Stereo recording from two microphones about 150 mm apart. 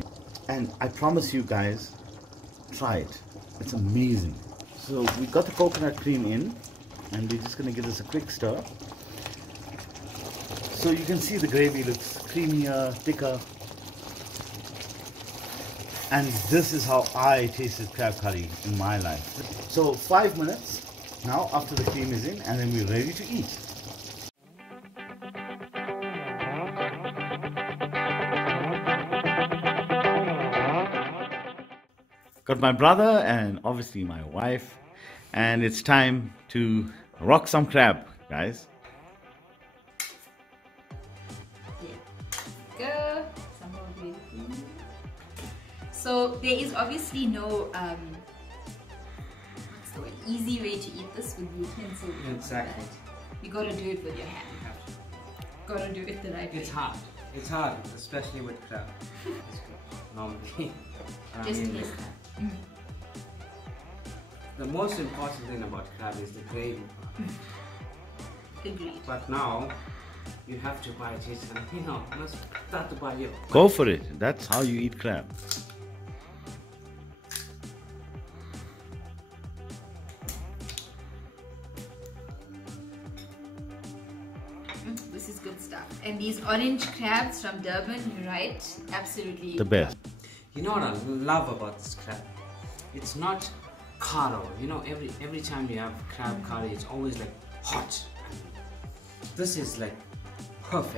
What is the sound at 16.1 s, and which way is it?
Speech, centre (ahead or behind).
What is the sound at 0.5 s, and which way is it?
Speech, 20° right (ahead or behind).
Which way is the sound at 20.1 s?
30° right (ahead or behind).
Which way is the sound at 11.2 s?
10° right (ahead or behind).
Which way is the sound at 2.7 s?
20° right (ahead or behind).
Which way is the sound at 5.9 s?
20° right (ahead or behind).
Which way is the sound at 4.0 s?
15° right (ahead or behind).